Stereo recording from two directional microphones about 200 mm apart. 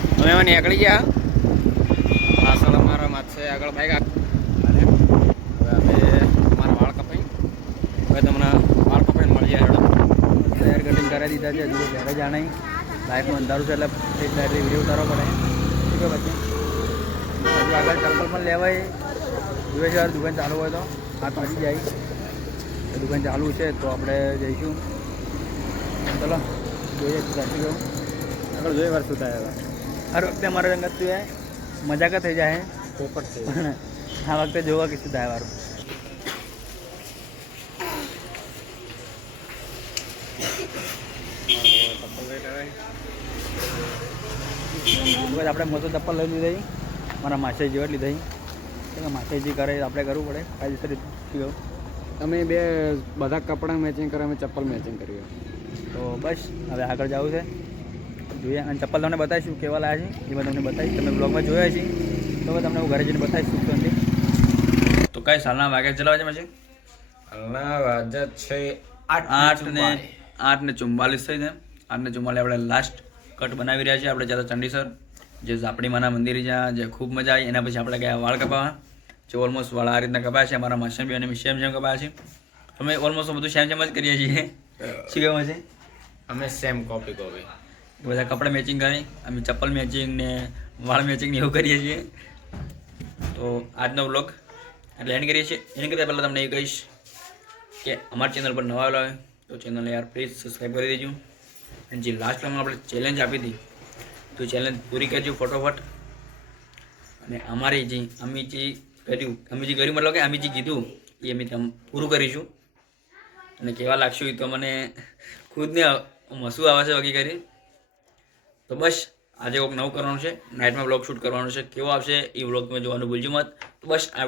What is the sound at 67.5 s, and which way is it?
Speech, 10° right (ahead or behind).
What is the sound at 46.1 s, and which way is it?
Speech, 15° right (ahead or behind).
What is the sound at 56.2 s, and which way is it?
Speech, 5° right (ahead or behind).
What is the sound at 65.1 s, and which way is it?
Speech, 5° left (ahead or behind).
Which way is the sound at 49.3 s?
10° right (ahead or behind).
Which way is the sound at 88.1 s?
5° left (ahead or behind).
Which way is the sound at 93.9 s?
5° left (ahead or behind).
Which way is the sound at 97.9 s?
5° left (ahead or behind).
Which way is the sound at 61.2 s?
10° right (ahead or behind).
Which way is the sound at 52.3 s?
15° right (ahead or behind).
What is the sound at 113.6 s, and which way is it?
A man's voice, 5° left (ahead or behind).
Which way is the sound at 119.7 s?
5° left (ahead or behind).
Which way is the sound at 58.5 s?
10° right (ahead or behind).